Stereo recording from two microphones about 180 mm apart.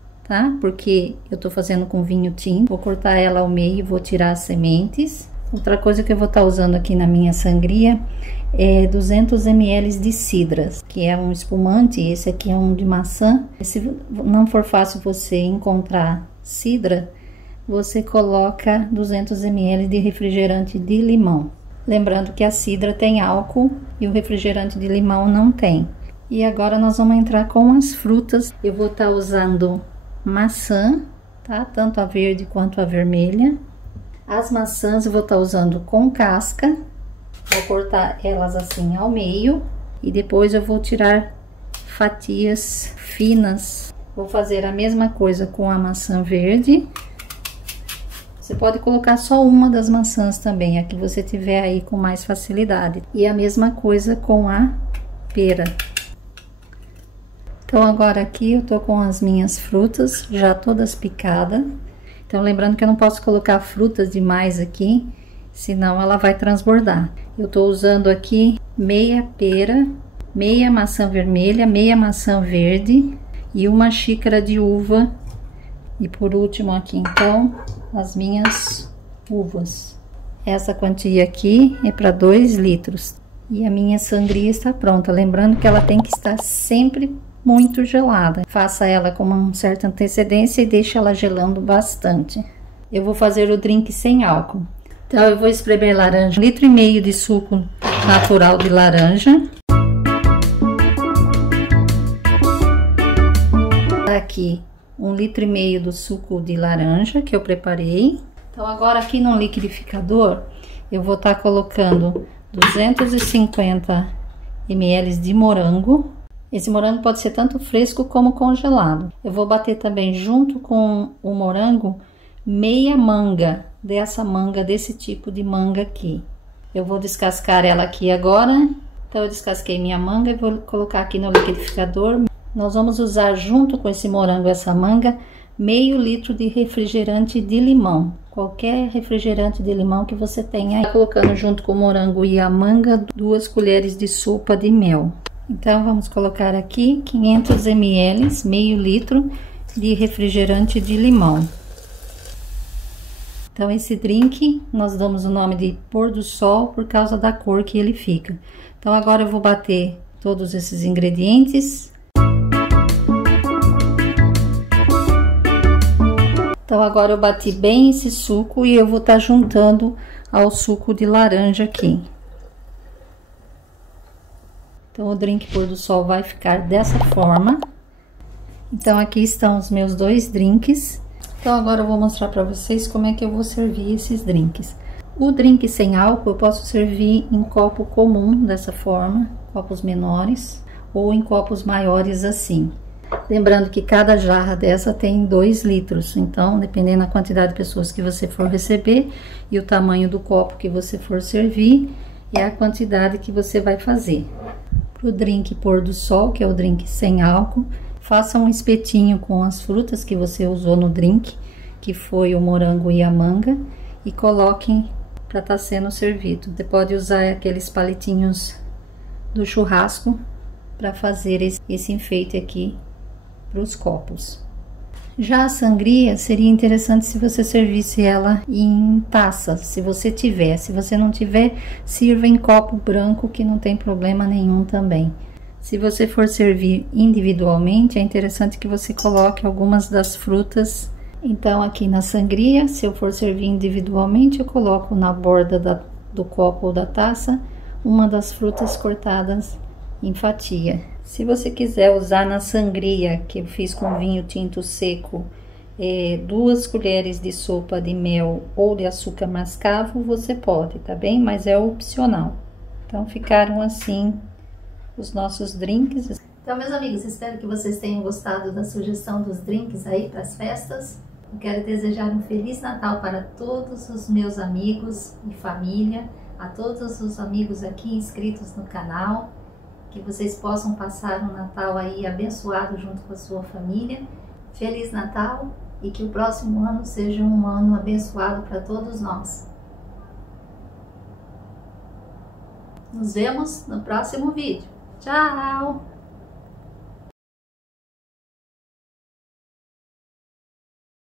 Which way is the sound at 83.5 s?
45° right (ahead or behind).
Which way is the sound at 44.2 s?
40° right (ahead or behind).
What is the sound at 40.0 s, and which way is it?
Speech, 65° right (ahead or behind).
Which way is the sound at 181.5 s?
25° right (ahead or behind).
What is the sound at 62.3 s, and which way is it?
Speech, 65° right (ahead or behind).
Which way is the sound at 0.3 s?
55° right (ahead or behind).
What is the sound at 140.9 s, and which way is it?
A woman's voice, 65° right (ahead or behind).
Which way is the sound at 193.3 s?
65° right (ahead or behind).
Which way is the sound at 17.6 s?
55° right (ahead or behind).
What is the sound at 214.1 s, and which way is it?
Speech, 55° right (ahead or behind).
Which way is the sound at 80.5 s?
40° right (ahead or behind).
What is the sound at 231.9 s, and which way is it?
A woman's voice, 50° right (ahead or behind).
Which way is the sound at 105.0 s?
50° right (ahead or behind).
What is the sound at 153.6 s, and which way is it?
A woman's voice, 45° right (ahead or behind).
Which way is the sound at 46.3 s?
60° right (ahead or behind).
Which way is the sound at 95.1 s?
65° right (ahead or behind).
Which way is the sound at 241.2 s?
35° right (ahead or behind).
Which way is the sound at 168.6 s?
50° right (ahead or behind).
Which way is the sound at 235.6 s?
60° right (ahead or behind).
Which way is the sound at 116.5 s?
35° right (ahead or behind).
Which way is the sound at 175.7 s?
40° right (ahead or behind).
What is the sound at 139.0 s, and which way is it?
A woman's voice, 35° right (ahead or behind).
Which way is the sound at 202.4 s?
65° right (ahead or behind).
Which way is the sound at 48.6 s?
60° right (ahead or behind).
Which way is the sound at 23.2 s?
35° right (ahead or behind).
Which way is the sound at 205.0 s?
45° right (ahead or behind).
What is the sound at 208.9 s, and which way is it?
Speech, 50° right (ahead or behind).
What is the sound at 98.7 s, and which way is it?
Speech, 60° right (ahead or behind).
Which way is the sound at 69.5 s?
65° right (ahead or behind).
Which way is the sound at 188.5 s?
55° right (ahead or behind).